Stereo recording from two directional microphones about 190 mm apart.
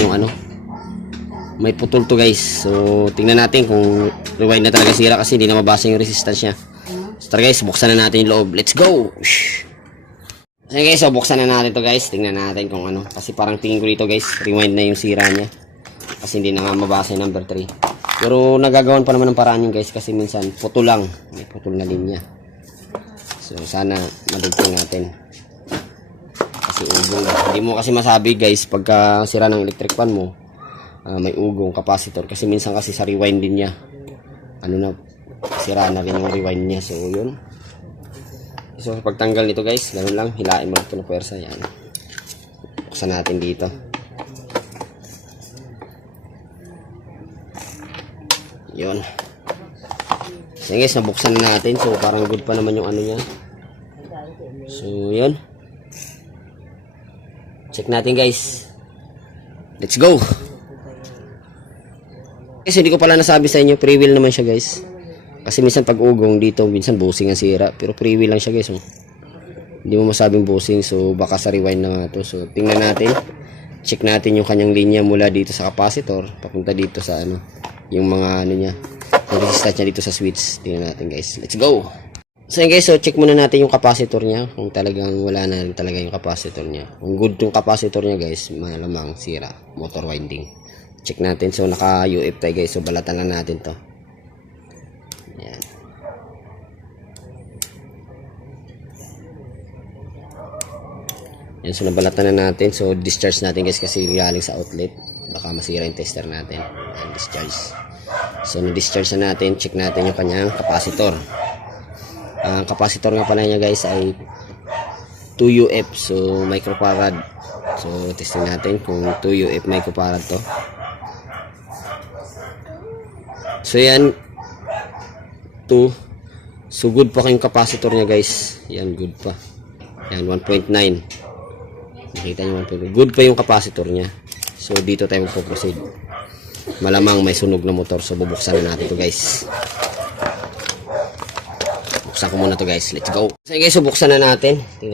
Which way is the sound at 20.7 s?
35° left (ahead or behind).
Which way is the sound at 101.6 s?
50° left (ahead or behind).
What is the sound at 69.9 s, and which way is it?
Speech, 50° left (ahead or behind).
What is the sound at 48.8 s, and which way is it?
Speech, 40° left (ahead or behind).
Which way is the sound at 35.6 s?
40° left (ahead or behind).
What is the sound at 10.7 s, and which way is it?
Speech, 45° left (ahead or behind).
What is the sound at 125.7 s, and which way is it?
Speech, 50° left (ahead or behind).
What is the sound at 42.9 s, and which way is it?
Speech, 40° left (ahead or behind).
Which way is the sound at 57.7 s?
25° left (ahead or behind).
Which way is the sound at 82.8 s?
45° left (ahead or behind).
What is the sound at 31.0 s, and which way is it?
Speech, 40° left (ahead or behind).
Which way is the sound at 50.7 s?
45° left (ahead or behind).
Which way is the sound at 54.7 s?
30° left (ahead or behind).